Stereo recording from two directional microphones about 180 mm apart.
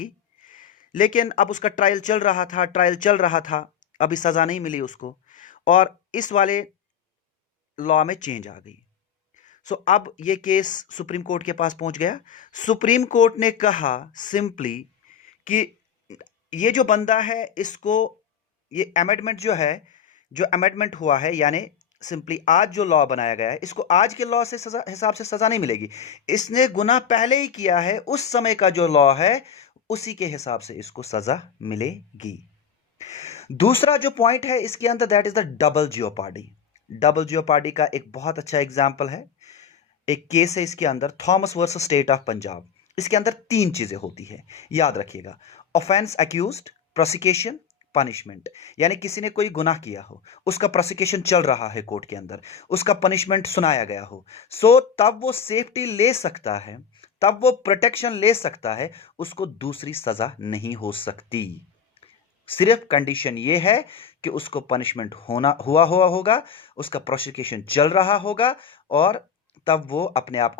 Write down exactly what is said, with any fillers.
लेकिन अब उसका ट्रायल चल रहा था ट्रायल चल रहा था अभी सज़ा नहीं मिली उसको, और इस वाले लॉ में चेंज आ गई। सो so, अब ये केस सुप्रीम कोर्ट के पास पहुंच गया। सुप्रीम कोर्ट ने कहा सिंपली कि ये जो बंदा है इसको, ये अमेंडमेंट जो है, जो अमेंडमेंट हुआ है, यानी सिंपली आज जो लॉ बनाया गया है, इसको आज के लॉ से सजा हिसाब से सजा नहीं मिलेगी। इसने गुनाह पहले ही किया है, उस समय का जो लॉ है उसी के हिसाब से इसको सजा मिलेगी। दूसरा जो पॉइंट है इसके अंदर, that is the double jeopardy. Double jeopardy का एक बहुत अच्छा एग्जांपल है, एक केस है इसके अंदर, Thomas versus state of Punjab. इसके अंदर तीन चीजें होती है, याद रखिएगा, ऑफेंस एक्यूज्ड, प्रोसिक्यूशन, पनिशमेंट। यानी किसी ने कोई गुनाह किया हो, उसका प्रोसिक्यूशन चल रहा है कोर्ट के अंदर, उसका पनिशमेंट सुनाया गया हो, सो तब वो सेफ्टी ले सकता है, तब वो प्रोटेक्शन ले सकता है, उसको दूसरी सजा नहीं हो सकती। सिर्फ कंडीशन ये है कि उसको पनिशमेंट होना हुआ हुआ होगा, उसका प्रोसिक्यूशन चल रहा होगा, और तब वो अपने आप को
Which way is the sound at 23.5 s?
40° left (ahead or behind).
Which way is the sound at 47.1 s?
35° left (ahead or behind).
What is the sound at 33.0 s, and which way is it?
Speech, 40° left (ahead or behind).